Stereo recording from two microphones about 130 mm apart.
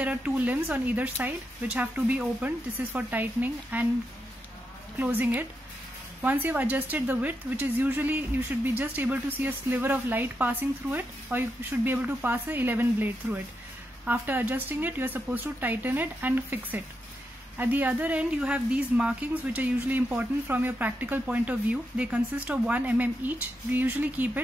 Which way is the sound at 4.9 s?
15° right (ahead or behind).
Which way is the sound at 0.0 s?
10° right (ahead or behind).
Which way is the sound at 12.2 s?
15° right (ahead or behind).